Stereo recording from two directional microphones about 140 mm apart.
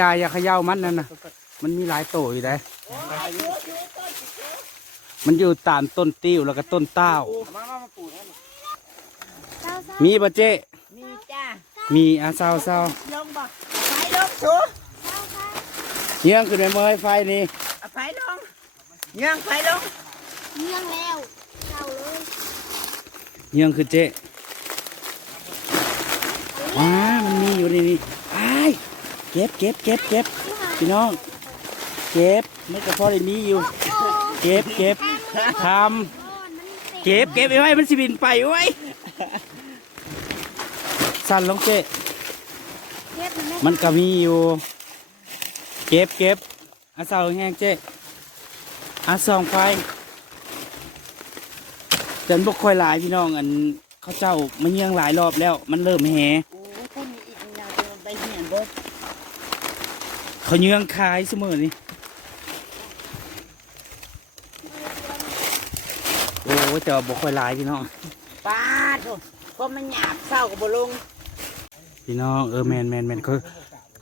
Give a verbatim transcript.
ยาอย่าเขย่ามันนั่นนะมันมีหลายโตอยู่ได้มันอยู่ตามต้นติ้วแล้วก็ต้นเต้ามีปะเจ๊มีจ้ามีอ่ะเศร้าเศร้าลงบ่ไฟลงสูเงี้ยงขึ้นไปเมื่อไฟนี่ไฟลงเงี้ยงไฟลงเงี้ยงแล้วเศร้าเลยเงี้ยงคือเจ๊ว้ามันมีอยู่นี่นี่ไอ้เก็บเก็บเก็บเก็บพี่น้องเก็บไม่กระเพาะเลยมีอยู่เก็บเก็บทำเก็บเก็บไว้มันสิบินไปไว้สั่นลงเจ๊มันก็มีอยู่เก็บเก็บอาเสาแห้งเจ๊อาส่องไฟจนบุกคอยหลายพี่น้องอันเขาเจ้ามันเยื่องหลายรอบแล้วมันเริ่มแห่เขาเยื่องคายเสมอนี่โอ้แต่บุกคอยหลายพี่น้องป้าโถเพราะมันหยาบเศร้ากับบุลงพี่น้องเออแมนแมนแมนเขา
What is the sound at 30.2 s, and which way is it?
Speech, 35° left (ahead or behind).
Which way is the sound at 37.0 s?
90° left.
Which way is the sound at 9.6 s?
25° left (ahead or behind).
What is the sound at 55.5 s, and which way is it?
Speech, 50° left (ahead or behind).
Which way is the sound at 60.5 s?
65° left (ahead or behind).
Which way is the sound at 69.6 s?
25° right (ahead or behind).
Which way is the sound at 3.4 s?
65° left (ahead or behind).